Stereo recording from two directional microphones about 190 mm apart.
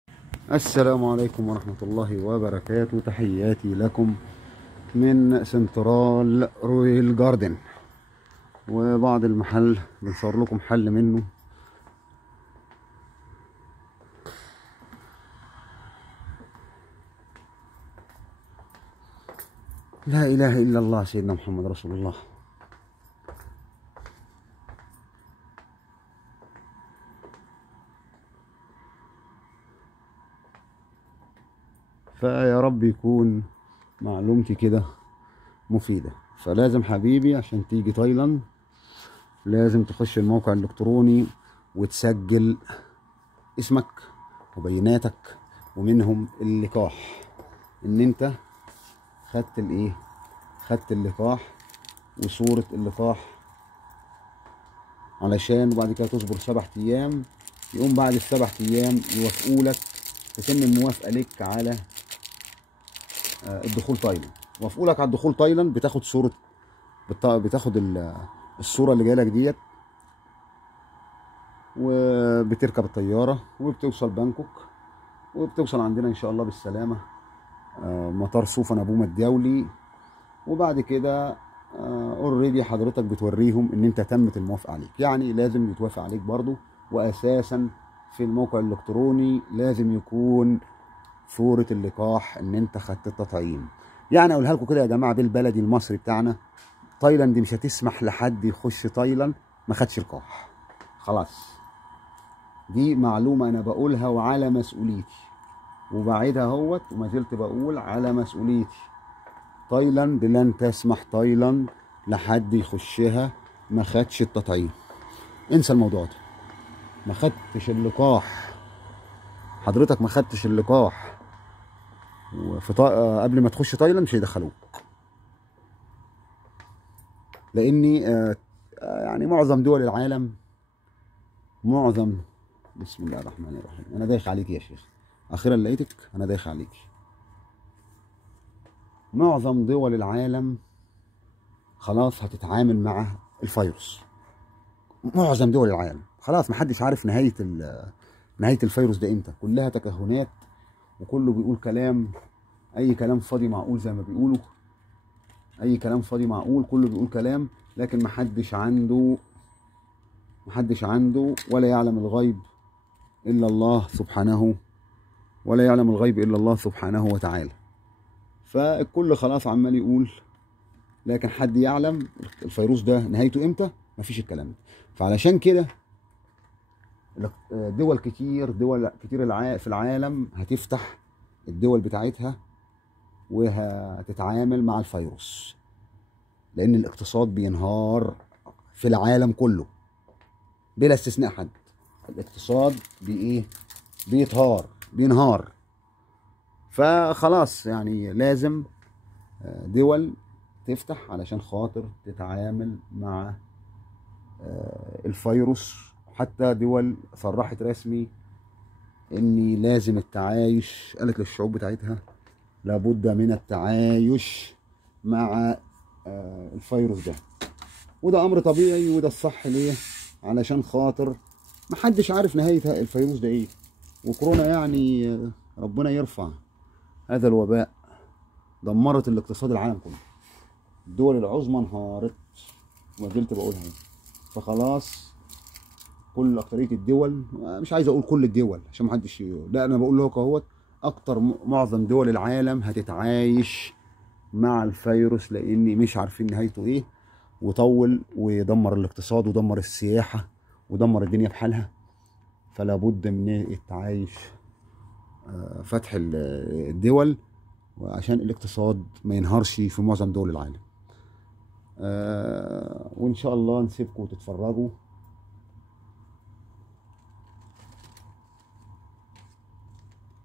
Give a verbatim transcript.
السلام عليكم ورحمة الله وبركاته. تحياتي لكم من سنترال رويال جاردن، وبعض المحل بنصور لكم حل منه. لا إله إلا الله سيدنا محمد رسول الله. فيا رب يكون معلومتي كده مفيدة. فلازم حبيبي عشان تيجي تايلاند لازم تخش الموقع الإلكتروني وتسجل اسمك وبياناتك، ومنهم اللقاح، ان انت خدت الايه خدت اللقاح وصورة اللقاح، علشان وبعد كده تصبر سبع ايام. يقوم بعد السبع ايام يوافقوا لك، تتم الموافقة لك على الدخول تايلاند. وافقوا لك على الدخول تايلاند، بتاخد صورة بتاخد الصورة اللي جايلك ديت، وبتركب الطيارة وبتوصل بانكوك، وبتوصل عندنا ان شاء الله بالسلامة مطار سوفنابوما الدولي. وبعد كده اوريدي حضرتك بتوريهم ان انت تمت الموافقة عليك، يعني لازم يتوافق عليك برضو. واساسا في الموقع الالكتروني لازم يكون صورة اللقاح ان انت خدت التطعيم. يعني اقولها لكم كده يا جماعه بالبلدي المصري بتاعنا، تايلاند مش هتسمح لحد يخش تايلاند ما خدش لقاح. خلاص، دي معلومه انا بقولها وعلى مسؤوليتي، وبعيدها اهوت وما زلت بقول على مسؤوليتي. تايلاند لن تسمح تايلاند لحد يخشها ما خدش التطعيم. انسى الموضوع ده، ما خدتش اللقاح، حضرتك ما خدتش اللقاح وفي طا... قبل ما تخش تايلاند مش هيدخلوك، لاني آه يعني معظم دول العالم معظم بسم الله الرحمن الرحيم. انا دايخ عليك يا شيخ، اخيرا لقيتك، انا دايخ عليك. معظم دول العالم خلاص هتتعامل مع الفيروس، معظم دول العالم خلاص، محدش عارف نهايه نهايه الفيروس ده امتى. كلها تكهنات، وكله بيقول كلام، اي كلام فاضي معقول زي ما بيقولوا، اي كلام فاضي معقول، كله بيقول كلام، لكن محدش عنده محدش عنده ولا يعلم الغيب الا الله سبحانه ولا يعلم الغيب الا الله سبحانه وتعالى. فالكل خلاص عمال يقول، لكن حد يعلم الفيروس ده نهايته امتى؟ مفيش الكلام ده. فعلشان كده دول كتير دول كتير في العالم هتفتح الدول بتاعتها وهتتعامل مع الفيروس، لان الاقتصاد بينهار في العالم كله بلا استثناء حد. الاقتصاد بايه بيتهار بينهار. فخلاص يعني لازم دول تفتح علشان خاطر تتعامل مع الفيروس. حتى دول صرحت رسمي اني لازم التعايش، قالت للشعوب بتاعتها لابد من التعايش مع الفيروس ده، وده امر طبيعي وده الصح. ليه؟ علشان خاطر محدش عارف نهاية الفيروس ده ايه. وكورونا يعني ربنا يرفع هذا الوباء، دمرت الاقتصاد العالم كله، الدول العظمى انهارت، وما زلت بقولها. فخلاص كل اكتريه الدول، مش عايز اقول كل الدول عشان محدش، لا انا بقول لكم اهوت اكتر معظم دول العالم هتتعايش مع الفيروس، لان مش عارفين نهايته ايه، وطول ويدمر الاقتصاد ودمر السياحه ودمر الدنيا بحالها. فلا بد من التعايش، فتح الدول وعشان الاقتصاد ما ينهارش في معظم دول العالم. وان شاء الله نسيبكم وتتفرجوا.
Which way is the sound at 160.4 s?
20° left (ahead or behind).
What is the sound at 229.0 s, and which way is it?
Speech, 20° right (ahead or behind).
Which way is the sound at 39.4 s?
15° left (ahead or behind).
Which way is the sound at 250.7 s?
Centre (ahead or behind).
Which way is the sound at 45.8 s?
30° left (ahead or behind).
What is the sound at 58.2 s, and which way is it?
Speech, 45° left (ahead or behind).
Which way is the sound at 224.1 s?
55° right (ahead or behind).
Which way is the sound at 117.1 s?
40° left (ahead or behind).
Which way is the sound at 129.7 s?
25° left (ahead or behind).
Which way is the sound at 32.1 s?
Centre (ahead or behind).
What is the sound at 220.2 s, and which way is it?
Speech, 35° right (ahead or behind).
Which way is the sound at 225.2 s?
35° right (ahead or behind).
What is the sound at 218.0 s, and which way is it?
Speech, 35° right (ahead or behind).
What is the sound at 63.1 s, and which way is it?
Speech, 50° left (ahead or behind).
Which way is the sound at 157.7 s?
20° left (ahead or behind).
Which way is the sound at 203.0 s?
25° left (ahead or behind).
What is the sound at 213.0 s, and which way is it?
Speech, 25° right (ahead or behind).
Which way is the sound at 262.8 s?
25° right (ahead or behind).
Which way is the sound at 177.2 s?
30° left (ahead or behind).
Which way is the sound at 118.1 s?
20° left (ahead or behind).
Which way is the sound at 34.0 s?
40° left (ahead or behind).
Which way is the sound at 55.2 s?
30° left (ahead or behind).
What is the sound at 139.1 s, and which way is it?
A man's voice, 35° left (ahead or behind).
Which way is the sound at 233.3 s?
50° right (ahead or behind).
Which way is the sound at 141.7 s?
30° left (ahead or behind).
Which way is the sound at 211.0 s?
15° left (ahead or behind).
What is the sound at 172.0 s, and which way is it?
Speech, 90° left.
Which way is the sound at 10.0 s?
10° right (ahead or behind).